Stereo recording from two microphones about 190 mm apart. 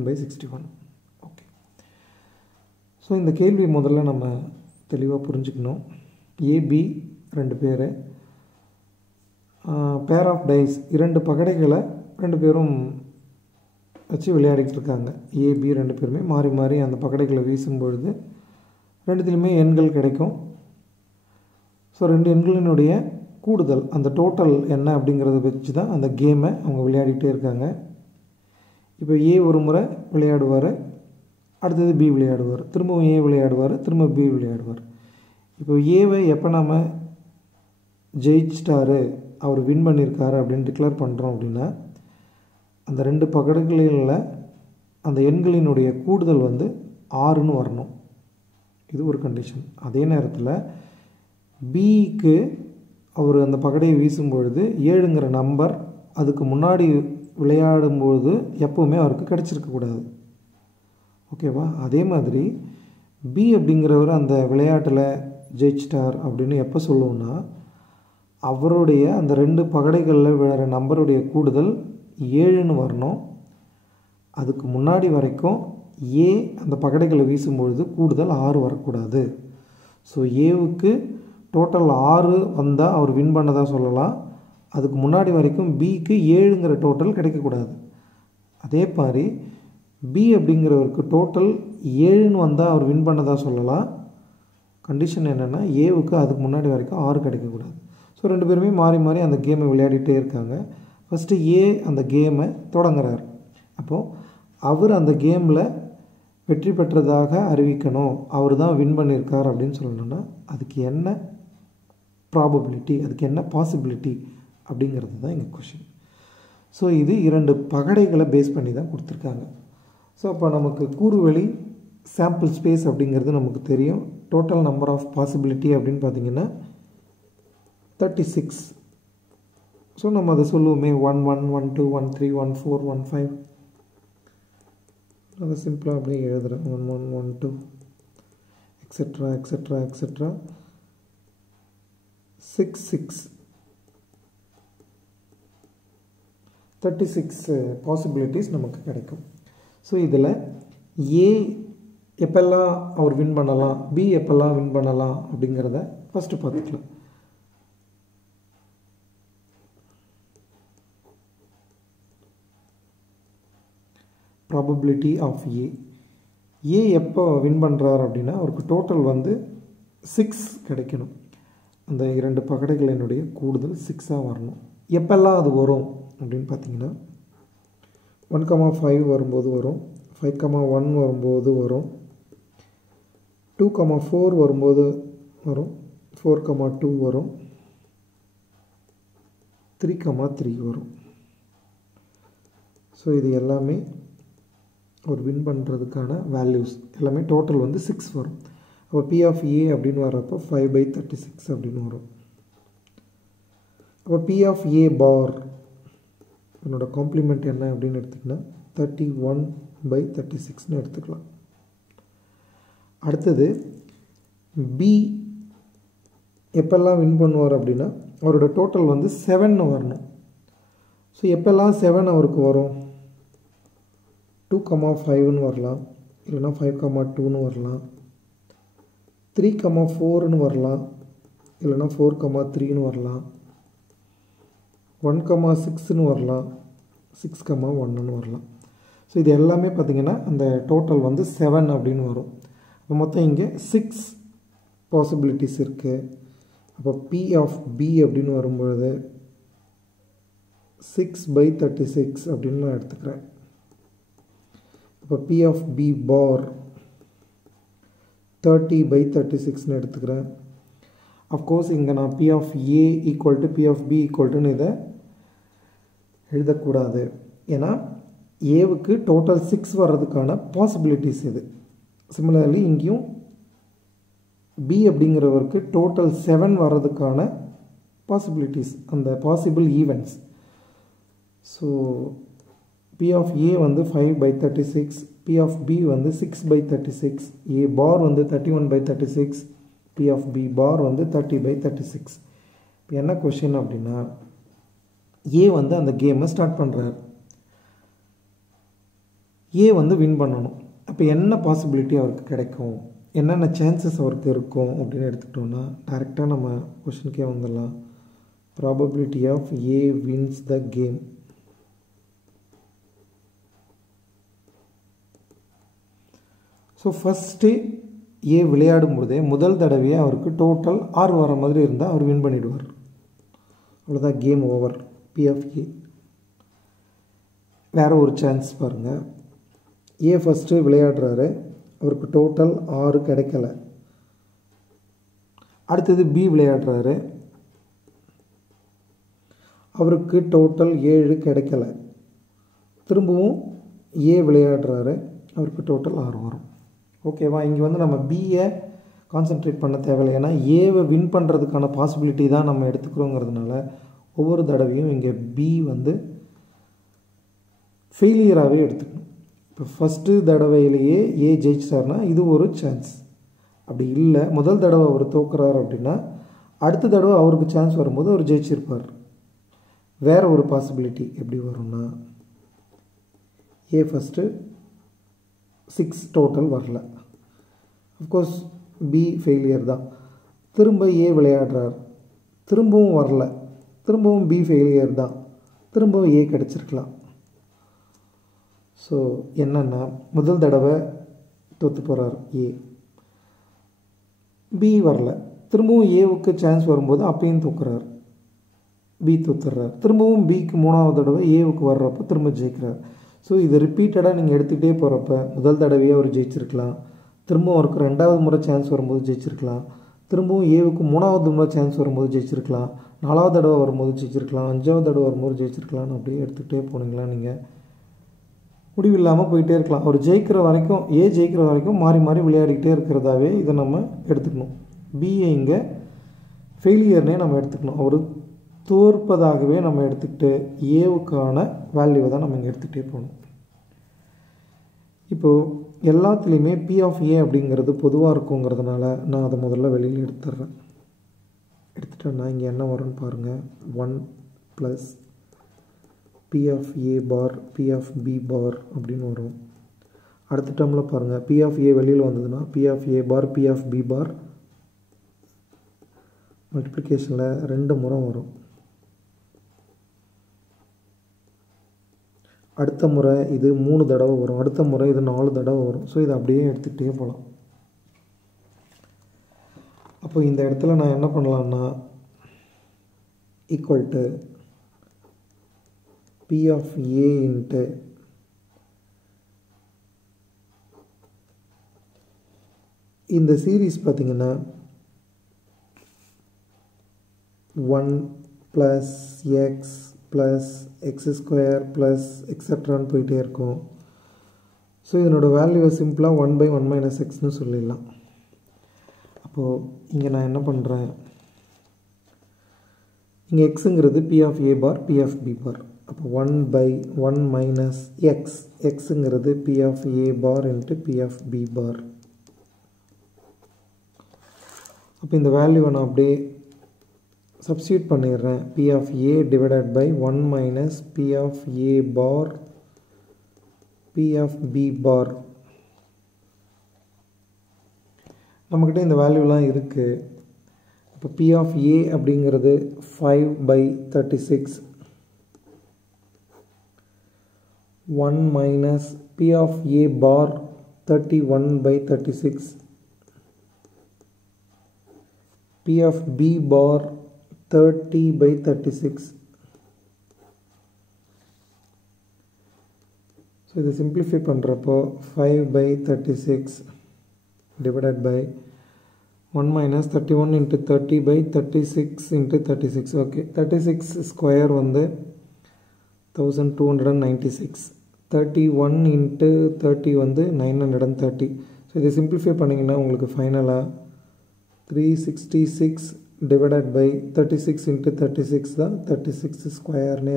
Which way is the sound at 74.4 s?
35° left (ahead or behind).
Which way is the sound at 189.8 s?
35° left (ahead or behind).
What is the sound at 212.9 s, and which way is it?
A man's voice, 35° left (ahead or behind).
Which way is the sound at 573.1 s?
25° left (ahead or behind).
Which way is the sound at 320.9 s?
35° left (ahead or behind).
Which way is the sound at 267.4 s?
35° left (ahead or behind).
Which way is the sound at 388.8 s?
25° left (ahead or behind).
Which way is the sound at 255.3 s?
25° left (ahead or behind).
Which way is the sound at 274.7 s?
25° left (ahead or behind).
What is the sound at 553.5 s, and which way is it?
Speech, 30° left (ahead or behind).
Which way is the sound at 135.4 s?
30° left (ahead or behind).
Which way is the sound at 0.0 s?
30° left (ahead or behind).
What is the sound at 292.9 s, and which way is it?
Speech, 40° left (ahead or behind).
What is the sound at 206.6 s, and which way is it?
Speech, 35° left (ahead or behind).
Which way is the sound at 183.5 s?
30° left (ahead or behind).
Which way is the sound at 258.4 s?
25° left (ahead or behind).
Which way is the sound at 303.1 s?
35° left (ahead or behind).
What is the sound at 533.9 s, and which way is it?
Speech, 20° left (ahead or behind).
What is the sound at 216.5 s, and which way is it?
A man's voice, 30° left (ahead or behind).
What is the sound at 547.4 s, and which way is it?
Speech, 15° left (ahead or behind).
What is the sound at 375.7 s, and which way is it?
A man's voice, 25° left (ahead or behind).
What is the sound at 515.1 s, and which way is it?
Speech, 30° left (ahead or behind).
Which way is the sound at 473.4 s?
25° left (ahead or behind).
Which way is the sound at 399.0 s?
25° left (ahead or behind).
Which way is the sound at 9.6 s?
30° left (ahead or behind).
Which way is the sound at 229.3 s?
25° left (ahead or behind).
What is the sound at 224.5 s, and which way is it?
A man's voice, 30° left (ahead or behind).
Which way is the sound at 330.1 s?
25° left (ahead or behind).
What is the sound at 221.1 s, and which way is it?
A man's voice, 35° left (ahead or behind).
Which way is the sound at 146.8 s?
20° left (ahead or behind).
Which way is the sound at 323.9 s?
30° left (ahead or behind).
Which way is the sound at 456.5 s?
15° left (ahead or behind).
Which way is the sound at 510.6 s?
20° left (ahead or behind).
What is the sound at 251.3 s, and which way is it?
Speech, 25° left (ahead or behind).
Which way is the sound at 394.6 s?
20° left (ahead or behind).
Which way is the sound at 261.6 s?
30° left (ahead or behind).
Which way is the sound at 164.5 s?
30° left (ahead or behind).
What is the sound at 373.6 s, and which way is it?
Speech, 25° left (ahead or behind).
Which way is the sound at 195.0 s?
30° left (ahead or behind).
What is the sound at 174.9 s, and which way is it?
A man's voice, 40° left (ahead or behind).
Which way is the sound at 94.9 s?
35° left (ahead or behind).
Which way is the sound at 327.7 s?
35° left (ahead or behind).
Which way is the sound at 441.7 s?
25° left (ahead or behind).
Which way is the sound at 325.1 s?
30° left (ahead or behind).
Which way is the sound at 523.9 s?
25° left (ahead or behind).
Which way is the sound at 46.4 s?
35° left (ahead or behind).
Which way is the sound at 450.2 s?
20° left (ahead or behind).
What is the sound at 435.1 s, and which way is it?
Speech, 30° left (ahead or behind).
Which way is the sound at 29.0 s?
30° left (ahead or behind).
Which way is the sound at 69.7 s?
30° left (ahead or behind).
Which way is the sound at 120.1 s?
10° left (ahead or behind).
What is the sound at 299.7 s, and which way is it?
Speech, 35° left (ahead or behind).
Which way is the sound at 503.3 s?
25° left (ahead or behind).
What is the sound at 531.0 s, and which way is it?
Speech, 25° left (ahead or behind).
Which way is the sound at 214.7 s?
30° left (ahead or behind).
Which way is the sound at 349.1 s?
35° left (ahead or behind).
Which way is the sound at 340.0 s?
25° left (ahead or behind).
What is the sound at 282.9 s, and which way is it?
Speech, 30° left (ahead or behind).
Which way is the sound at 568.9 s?
25° left (ahead or behind).